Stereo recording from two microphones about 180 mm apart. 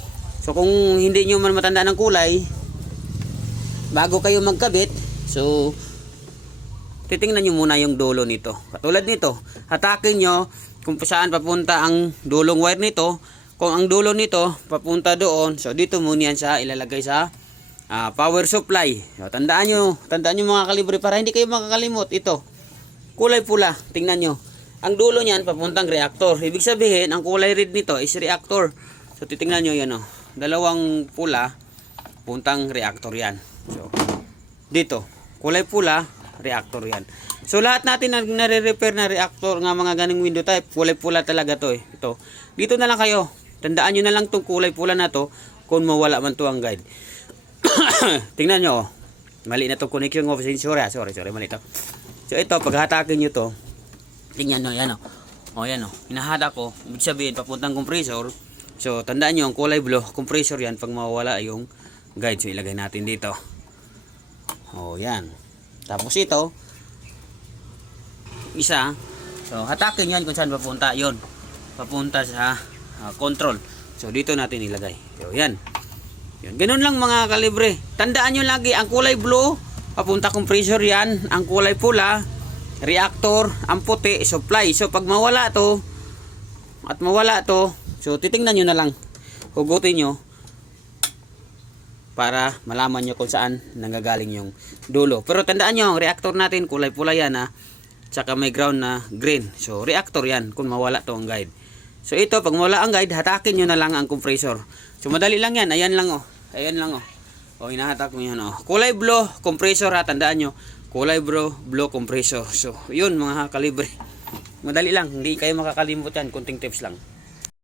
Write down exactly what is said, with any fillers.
So kung hindi nyo man matandaan ng kulay, bago kayo magkabit, so titingnan nyo muna yung dulo nito. Katulad nito, hatakin nyo kung saan papunta ang dulong wire nito. Kung ang dulo nito papunta doon, so dito muna yan sa ilalagay sa uh, power supply. So, tandaan nyo, tandaan nyo mga kalibre para hindi kayo makakalimot. Ito, kulay pula, tingnan nyo. Ang dulo niyan papuntang reactor. Ibig sabihin, ang kulay red nito is reactor. So titingnan nyo yan, oh. Dalawang pula, puntang reactor yan. So, dito, kulay pula, reactor yan. So lahat natin na nare-repair na reactor nga mga ganing window type, kulay pula talaga to eh. Ito, dito na lang kayo. Tandaan nyo na lang itong kulay pula na to kung mawala man to ang guide. Tingnan nyo, oh. Mali na itong connection ko. Sorry, sorry, sorry, mali ito. So ito, paghatakin nyo to, tingnan nyo, yan o. O yan o, hinahata ko. Ibig sabihin, papuntang compressor. So, tandaan nyo, ang kulay blue, compressor yan. Pag mawawala yung guide, so ilagay natin dito. O yan. Tapos ito, isa. So, hatakin yan kung saan papunta. Yun, papunta sa uh, control. So, dito natin ilagay. So, yan. Yan. Ganun lang mga kalibre. Tandaan nyo lagi, ang kulay blue, papunta compressor yan. Ang kulay pula, reactor, ang puti, supply. So pag mawala to at mawala to, so titingnan nyo na lang, hugutin nyo para malaman nyo kung saan nanggagaling yung dulo. Pero tandaan nyo, ang reactor natin kulay pula yan ha, tsaka may ground na green. So reactor yan kung mawala to ang guide. So ito, pag mawala ang guide, hatakin nyo na lang ang compressor. So madali lang yan, ayan lang oh, ayan lang oh. O hinahatak mo yan oh. Kulay blue, compressor ha, tandaan nyo, kulay bro, blue compressor. So, yun mga kalibre. Madali lang, hindi kayo makakalimot yan. Kunting tips lang.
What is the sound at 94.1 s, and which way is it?
Speech, 15° left (ahead or behind).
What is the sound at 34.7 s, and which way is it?
Speech, 5° left (ahead or behind).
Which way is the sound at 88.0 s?
25° left (ahead or behind).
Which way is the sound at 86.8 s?
10° left (ahead or behind).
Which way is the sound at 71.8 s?
10° right (ahead or behind).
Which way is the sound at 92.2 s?
5° left (ahead or behind).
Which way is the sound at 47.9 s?
Centre (ahead or behind).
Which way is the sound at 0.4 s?
20° left (ahead or behind).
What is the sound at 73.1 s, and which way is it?
A man's voice, 5° left (ahead or behind).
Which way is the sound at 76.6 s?
10° left (ahead or behind).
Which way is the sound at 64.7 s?
25° left (ahead or behind).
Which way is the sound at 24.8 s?
5° left (ahead or behind).